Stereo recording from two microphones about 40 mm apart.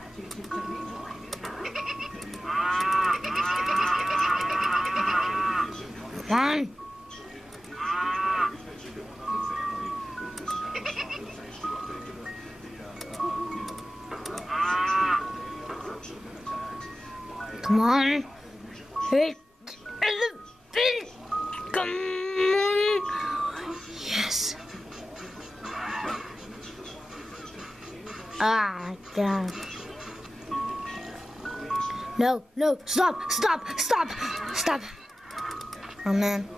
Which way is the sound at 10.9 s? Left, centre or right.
Centre.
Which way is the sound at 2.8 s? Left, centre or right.
Centre.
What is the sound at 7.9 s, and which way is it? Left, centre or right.
Livestock, centre.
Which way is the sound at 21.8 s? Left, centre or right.
Centre.